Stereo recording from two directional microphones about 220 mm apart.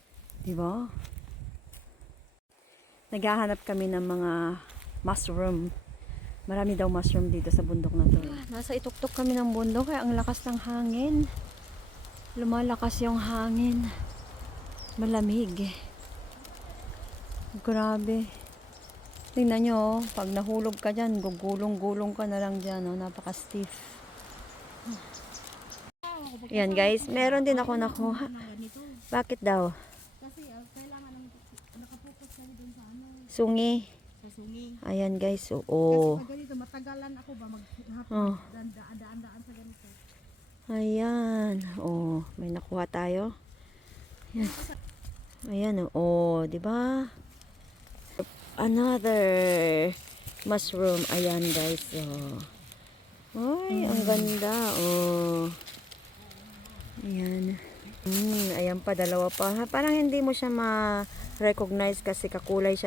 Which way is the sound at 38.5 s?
60° left (ahead or behind).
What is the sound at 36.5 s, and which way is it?
Speech, 55° left (ahead or behind).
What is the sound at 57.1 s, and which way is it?
Speech, 45° left (ahead or behind).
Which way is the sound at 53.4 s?
20° left (ahead or behind).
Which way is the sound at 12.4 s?
5° right (ahead or behind).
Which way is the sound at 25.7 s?
35° left (ahead or behind).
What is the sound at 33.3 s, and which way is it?
Speech, 5° left (ahead or behind).